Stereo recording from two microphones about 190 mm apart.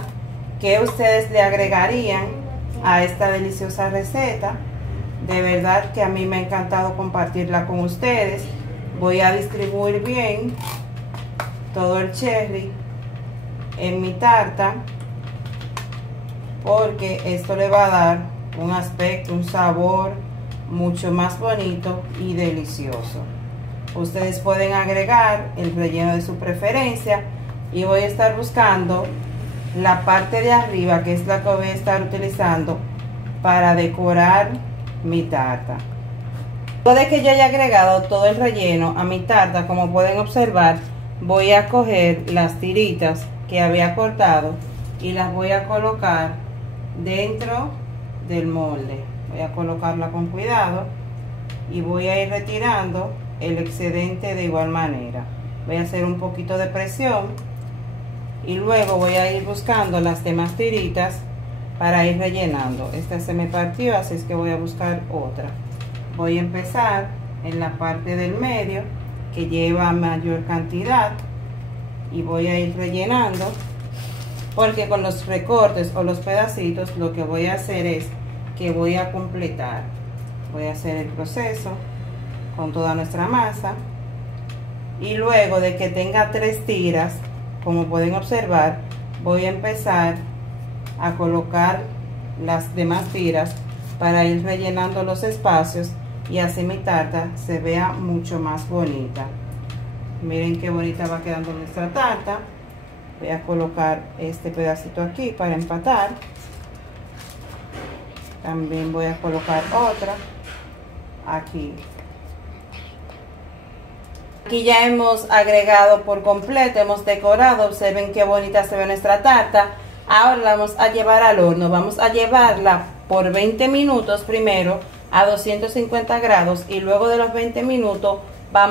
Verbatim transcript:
¿Qué ustedes le agregarían a esta deliciosa receta? De verdad que a mí me ha encantado compartirla con ustedes. Voy a distribuir bien todo el cherry en mi tarta, porque esto le va a dar un aspecto, un sabor mucho más bonito y delicioso. Ustedes pueden agregar el relleno de su preferencia, y voy a estar buscando la parte de arriba, que es la que voy a estar utilizando para decorar mi tarta. Luego de que yo haya agregado todo el relleno a mi tarta, como pueden observar, voy a coger las tiritas que había cortado y las voy a colocar dentro del molde. Voy a colocarla con cuidado y voy a ir retirando el excedente de igual manera. Voy a hacer un poquito de presión y luego voy a ir buscando las demás tiritas para ir rellenando. Esta se me partió, así es que voy a buscar otra. Voy a empezar en la parte del medio, que lleva mayor cantidad, y voy a ir rellenando, porque con los recortes o los pedacitos lo que voy a hacer es que voy a completar. Voy a hacer el proceso con toda nuestra masa, y luego de que tenga tres tiras, como pueden observar, voy a empezar a colocar las demás tiras para ir rellenando los espacios y así mi tarta se vea mucho más bonita. Miren qué bonita va quedando nuestra tarta. Voy a colocar este pedacito aquí para empatar. También voy a colocar otra aquí. Aquí ya hemos agregado por completo, hemos decorado. Observen qué bonita se ve nuestra tarta. Ahora la vamos a llevar al horno. Vamos a llevarla por veinte minutos primero a doscientos cincuenta grados, y luego de los veinte minutos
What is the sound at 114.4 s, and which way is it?
A woman's voice, 25° right (ahead or behind).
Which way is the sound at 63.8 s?
30° right (ahead or behind).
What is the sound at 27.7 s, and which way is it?
A woman's voice, 25° right (ahead or behind).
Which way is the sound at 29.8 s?
25° right (ahead or behind).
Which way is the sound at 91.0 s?
30° right (ahead or behind).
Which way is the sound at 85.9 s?
30° right (ahead or behind).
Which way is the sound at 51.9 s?
25° right (ahead or behind).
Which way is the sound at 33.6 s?
25° right (ahead or behind).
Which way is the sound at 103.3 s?
25° right (ahead or behind).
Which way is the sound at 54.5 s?
25° right (ahead or behind).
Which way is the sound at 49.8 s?
25° right (ahead or behind).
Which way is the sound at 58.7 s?
30° right (ahead or behind).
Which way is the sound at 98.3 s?
30° right (ahead or behind).